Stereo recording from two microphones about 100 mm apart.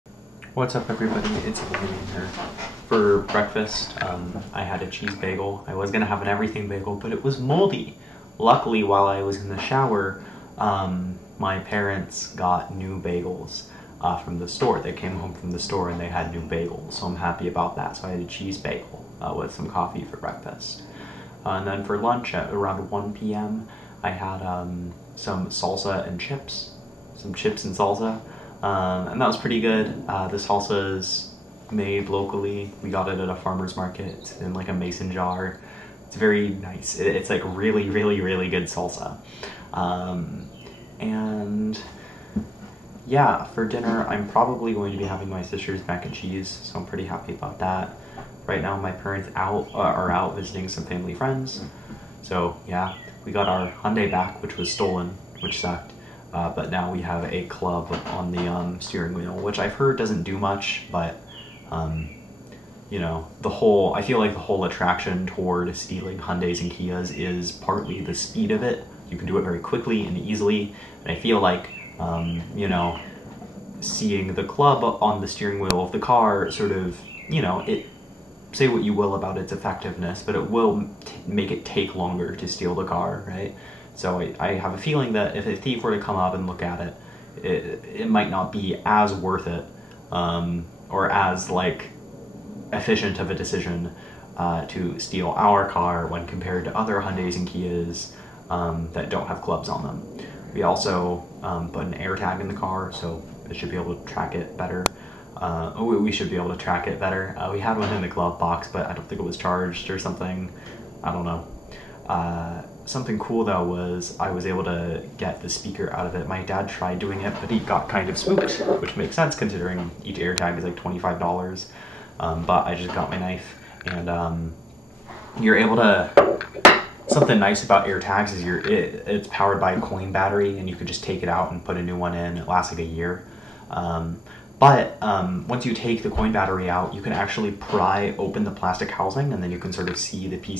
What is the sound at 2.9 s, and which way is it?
Speech, 15° left (ahead or behind).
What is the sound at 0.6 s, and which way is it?
Speech, 10° left (ahead or behind).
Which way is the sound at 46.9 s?
15° left (ahead or behind).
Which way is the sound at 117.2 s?
10° left (ahead or behind).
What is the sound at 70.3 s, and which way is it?
Speech, 10° left (ahead or behind).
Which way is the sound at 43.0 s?
15° left (ahead or behind).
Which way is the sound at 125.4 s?
15° left (ahead or behind).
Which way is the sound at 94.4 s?
10° left (ahead or behind).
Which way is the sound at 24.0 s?
10° left (ahead or behind).